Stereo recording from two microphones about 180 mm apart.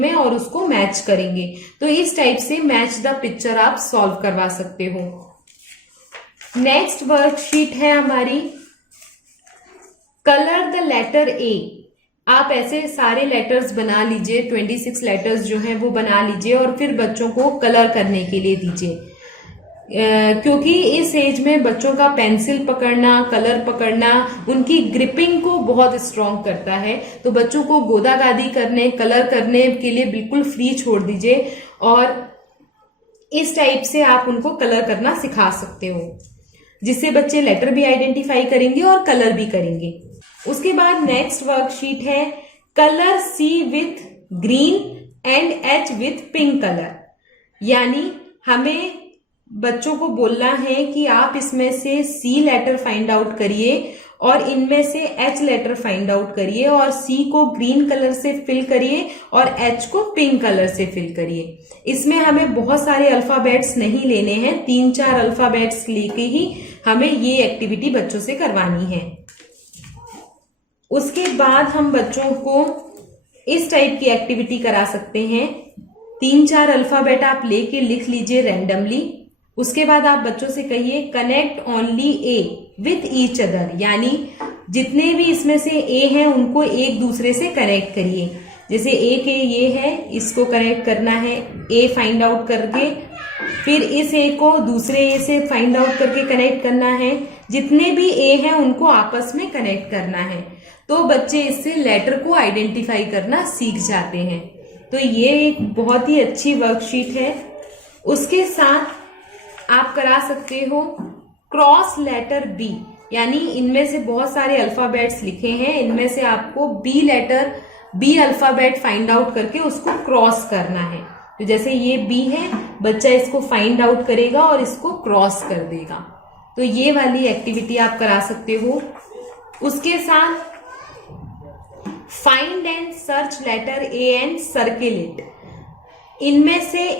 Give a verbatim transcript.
में और उसको मैच करेंगे। तो इस टाइप से मैच द पिक्चर आप सॉल्व करवा सकते हो। नेक्स्ट वर्कशीट है हमारी कलर द लेटर ए। आप ऐसे सारे लेटर्स बना लीजिए, छब्बीस लेटर्स जो हैं वो बना लीजिए और फिर बच्चों को कलर करने के लिए दीजिए, क्योंकि इस एज में बच्चों का पेंसिल पकड़ना, कलर पकड़ना उनकी ग्रिपिंग को बहुत स्ट्रॉन्ग करता है। तो बच्चों को गोदा गादी करने, कलर करने के लिए बिल्कुल फ्री छोड़ दीजिए और इस टाइप से आप उनको कलर करना सिखा सकते हो, जिससे बच्चे लेटर भी आइडेंटिफाई करेंगे और कलर भी करेंगे। उसके बाद नेक्स्ट वर्कशीट है colour C with green and H with pink colour. यानी हमें बच्चों को बोलना है कि आप इसमें से सी लेटर फाइंड आउट करिए और इनमें से एच लेटर फाइंड आउट करिए और सी को ग्रीन कलर से फिल करिए और एच को पिंक कलर से फिल करिए। इसमें हमें बहुत सारे अल्फाबेट्स नहीं लेने हैं, तीन चार अल्फाबेट्स लेके ही हमें ये एक्टिविटी बच्चों से करवानी है। उसके बाद हम बच्चों को इस टाइप की एक्टिविटी करा सकते हैं। तीन चार अल्फाबेट आप लेके लिख लीजिए रैंडमली। उसके बाद आप बच्चों से कहिए connect only A with each other, यानी जितने भी इसमें से ए हैं उनको एक दूसरे से कनेक्ट करिए। जैसे ए के ये है, इसको कनेक्ट करना है ए फाइंड आउट करके, फिर इस ए को दूसरे ए से फाइंड आउट करके कनेक्ट करना है। जितने भी ए हैं उनको आपस में कनेक्ट करना है। तो बच्चे इससे लेटर को आइडेंटिफाई करना सीख जाते हैं। तो ये एक बहुत ही अच्छी वर्कशीट है। उसके साथ आप करा सकते हो क्रॉस लेटर बी, यानी इनमें से बहुत सारे अल्फाबेट्स लिखे हैं, इनमें से आपको B letter B alphabet find out करके उसको क्रॉस करना है। तो जैसे ये बी है, बच्चा इसको फाइंड आउट करेगा और इसको क्रॉस कर देगा। तो ये वाली एक्टिविटी आप करा सकते हो। उसके साथ find and search letter A and circle it. इनमें से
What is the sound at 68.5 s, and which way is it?
A woman's voice, 45° left (ahead or behind).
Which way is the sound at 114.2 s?
45° left (ahead or behind).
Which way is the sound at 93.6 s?
40° left (ahead or behind).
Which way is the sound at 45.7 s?
45° left (ahead or behind).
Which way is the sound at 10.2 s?
40° left (ahead or behind).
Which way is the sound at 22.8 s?
45° left (ahead or behind).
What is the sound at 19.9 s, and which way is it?
A woman's voice, 40° left (ahead or behind).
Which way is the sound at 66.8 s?
45° left (ahead or behind).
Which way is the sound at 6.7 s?
45° left (ahead or behind).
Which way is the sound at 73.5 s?
40° left (ahead or behind).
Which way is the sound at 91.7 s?
40° left (ahead or behind).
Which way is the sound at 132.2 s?
40° left (ahead or behind).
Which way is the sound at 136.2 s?
45° left (ahead or behind).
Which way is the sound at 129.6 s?
40° left (ahead or behind).